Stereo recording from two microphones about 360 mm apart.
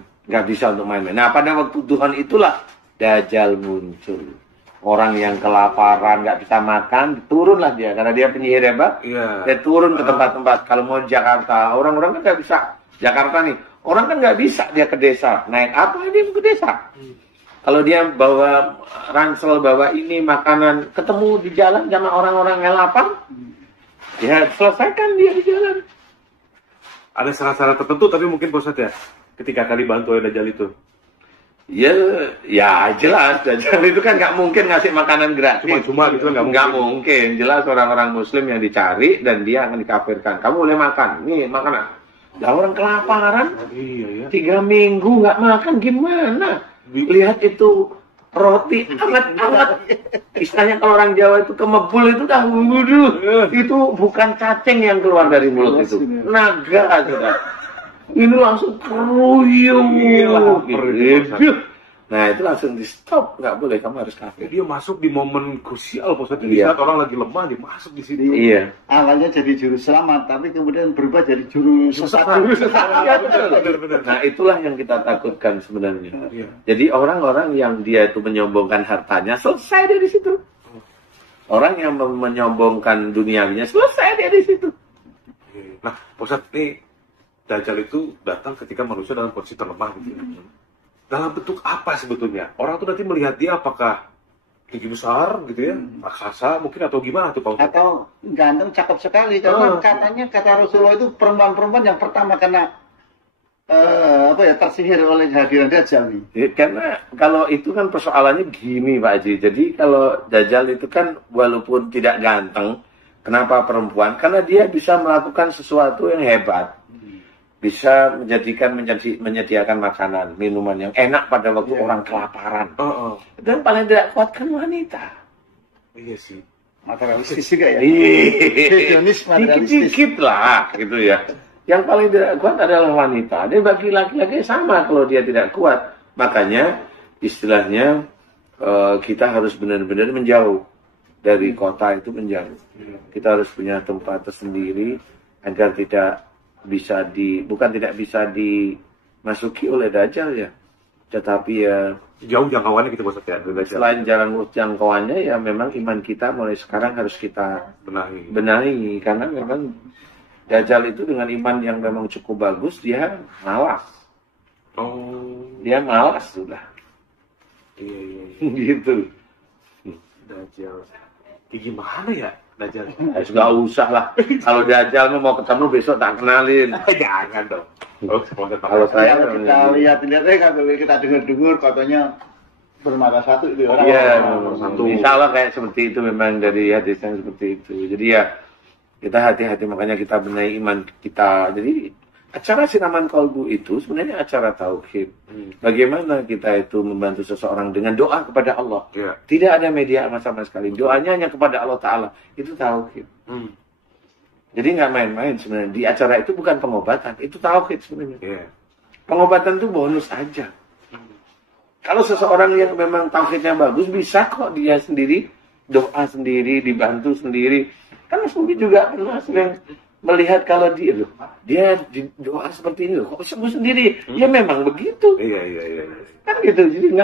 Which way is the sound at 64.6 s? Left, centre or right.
Centre.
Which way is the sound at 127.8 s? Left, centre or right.
Centre.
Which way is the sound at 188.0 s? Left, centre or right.
Centre.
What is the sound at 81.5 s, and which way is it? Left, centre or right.
A man's voice, centre.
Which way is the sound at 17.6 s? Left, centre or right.
Centre.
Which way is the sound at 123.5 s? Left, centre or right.
Centre.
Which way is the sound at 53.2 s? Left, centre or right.
Centre.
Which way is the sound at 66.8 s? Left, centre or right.
Centre.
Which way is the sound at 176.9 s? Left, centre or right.
Centre.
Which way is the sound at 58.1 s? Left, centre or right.
Centre.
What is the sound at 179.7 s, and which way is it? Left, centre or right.
A man's voice, left.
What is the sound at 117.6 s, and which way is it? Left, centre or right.
A man's voice, centre.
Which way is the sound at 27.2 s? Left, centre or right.
Centre.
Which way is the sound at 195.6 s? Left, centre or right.
Centre.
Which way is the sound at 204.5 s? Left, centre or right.
Centre.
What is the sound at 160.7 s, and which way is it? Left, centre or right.
Speech, centre.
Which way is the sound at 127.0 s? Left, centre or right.
Left.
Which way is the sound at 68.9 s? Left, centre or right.
Left.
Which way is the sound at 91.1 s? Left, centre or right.
Centre.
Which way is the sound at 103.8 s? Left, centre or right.
Left.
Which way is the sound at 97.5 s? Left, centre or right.
Left.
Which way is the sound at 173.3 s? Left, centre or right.
Centre.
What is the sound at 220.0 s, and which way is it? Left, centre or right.
Speech, centre.